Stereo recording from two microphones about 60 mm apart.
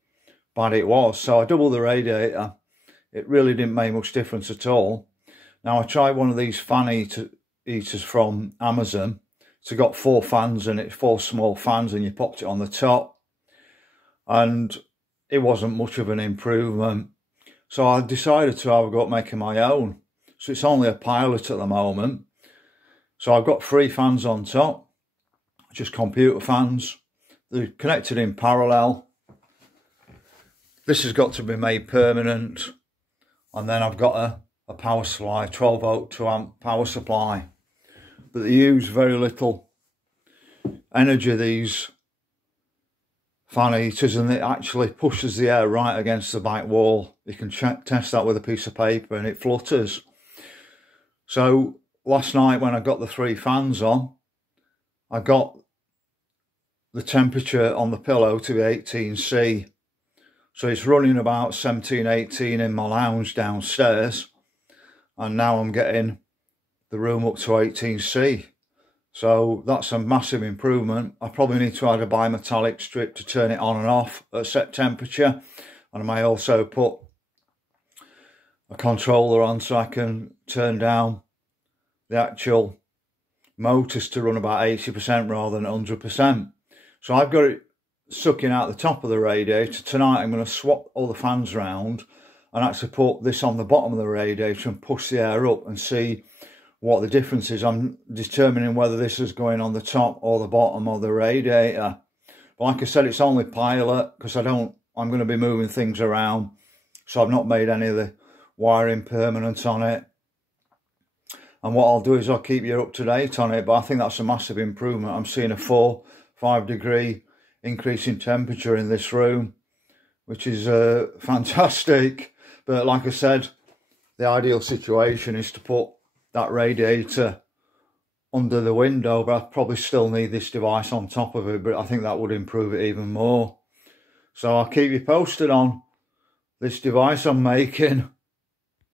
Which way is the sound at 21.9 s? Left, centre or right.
Right.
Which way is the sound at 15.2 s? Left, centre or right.
Right.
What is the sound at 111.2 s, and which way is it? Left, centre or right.
Speech, right.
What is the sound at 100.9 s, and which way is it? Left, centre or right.
Speech, right.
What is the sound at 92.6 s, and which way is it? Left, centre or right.
Speech, right.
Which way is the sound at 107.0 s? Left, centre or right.
Right.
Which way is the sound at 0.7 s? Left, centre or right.
Right.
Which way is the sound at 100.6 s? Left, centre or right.
Right.